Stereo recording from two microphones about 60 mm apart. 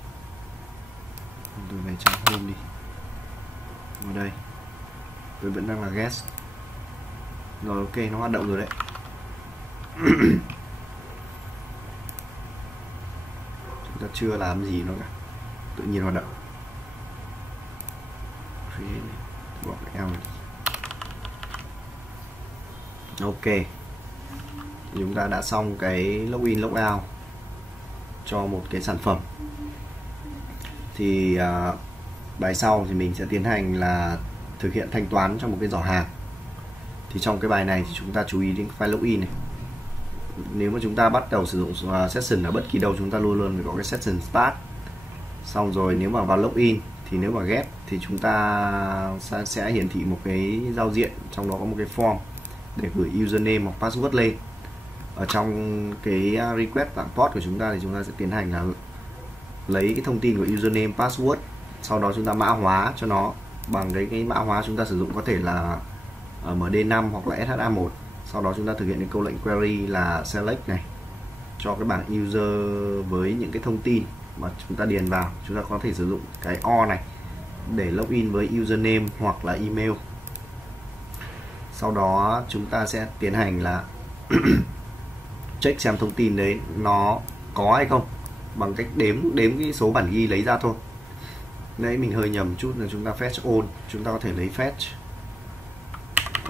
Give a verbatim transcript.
Tôi về trang home đi. Ở đây tôi vẫn đang là guest. Rồi ok, nó hoạt động rồi đấy. Chúng ta chưa làm gì nó cả, tự nhiên hoạt động. Bỏ cái L này. Ok, chúng ta đã xong cái login logout cho một cái sản phẩm. Thì uh, bài sau thì mình sẽ tiến hành là thực hiện thanh toán cho một cái giỏ hàng. Thì trong cái bài này thì chúng ta chú ý đến file login này. Nếu mà chúng ta bắt đầu sử dụng uh, session ở bất kỳ đâu, chúng ta luôn luôn phải có cái session start. Xong rồi nếu mà vào login thì nếu mà get thì chúng ta sẽ, sẽ hiển thị một cái giao diện, trong đó có một cái form để gửi username hoặc password lên. Ở trong cái request tặng port của chúng ta thì chúng ta sẽ tiến hành là lấy cái thông tin của username, password, sau đó chúng ta mã hóa cho nó bằng cái cái mã hóa chúng ta sử dụng có thể là ở M D năm hoặc là S H A một. Sau đó chúng ta thực hiện cái câu lệnh query là select này cho cái bảng user với những cái thông tin mà chúng ta điền vào. Chúng ta có thể sử dụng cái O này để login với username hoặc là email. Sau đó chúng ta sẽ tiến hành là check xem thông tin đấy nó có hay không bằng cách đếm đếm cái số bản ghi lấy ra thôi. Nãy mình hơi nhầm chút là chúng ta fetch all, chúng ta có thể lấy fetch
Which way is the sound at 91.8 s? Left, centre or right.
Centre.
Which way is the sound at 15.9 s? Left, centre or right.
Centre.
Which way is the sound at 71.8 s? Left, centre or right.
Centre.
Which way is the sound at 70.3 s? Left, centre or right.
Centre.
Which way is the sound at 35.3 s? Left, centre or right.
Centre.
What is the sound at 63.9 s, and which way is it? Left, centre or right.
Speech, centre.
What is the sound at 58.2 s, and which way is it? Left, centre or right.
Speech, centre.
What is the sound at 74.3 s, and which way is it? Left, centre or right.
Speech, centre.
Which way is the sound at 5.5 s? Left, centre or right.
Centre.